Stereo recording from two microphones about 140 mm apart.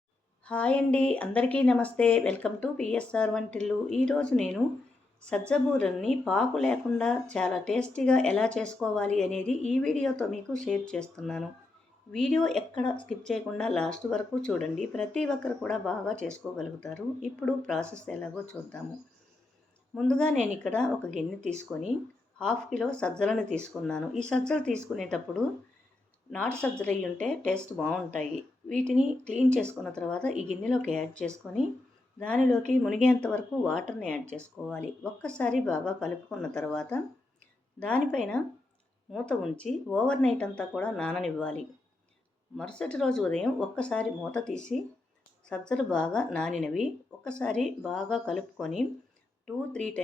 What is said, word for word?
Hi అండి, అందరికీ నమస్తే. వెల్కమ్ టు పిఎస్ఆర్ వంటిల్లు. ఈరోజు నేను సజ్జబూరల్ని పాకు లేకుండా చాలా టేస్టీగా ఎలా చేసుకోవాలి అనేది ఈ వీడియోతో మీకు షేర్ చేస్తున్నాను. వీడియో ఎక్కడ స్కిప్ చేయకుండా లాస్ట్ వరకు చూడండి. ప్రతి ఒక్కరు కూడా బాగా చేసుకోగలుగుతారు. ఇప్పుడు ప్రాసెస్ ఎలాగో చూద్దాము. ముందుగా నేను ఇక్కడ ఒక గిన్నె తీసుకొని హాఫ్ కిలో సజ్జలను తీసుకున్నాను. ఈ సజ్జలు తీసుకునేటప్పుడు నాటు సజ్జలు అయ్యి ఉంటే టేస్ట్ బాగుంటాయి. వీటిని క్లీన్ చేసుకున్న తర్వాత ఈ గిన్నెలోకి యాడ్ చేసుకొని దానిలోకి మునిగేంత వరకు వాటర్ని యాడ్ చేసుకోవాలి. ఒక్కసారి బాగా కలుపుకున్న తర్వాత దానిపైన మూత ఉంచి ఓవర్ నైట్ అంతా కూడా నాననివ్వాలి. మరుసటి రోజు ఉదయం ఒక్కసారి మూత తీసి సజ్జలు బాగా నానినవి ఒక్కసారి బాగా కలుపుకొని టూ త్రీ టైమ్స్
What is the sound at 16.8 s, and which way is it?
Speech, 5° left (ahead or behind).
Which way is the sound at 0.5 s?
10° left (ahead or behind).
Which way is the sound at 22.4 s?
5° left (ahead or behind).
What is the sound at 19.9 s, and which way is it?
Speech, 5° left (ahead or behind).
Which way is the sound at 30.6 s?
5° left (ahead or behind).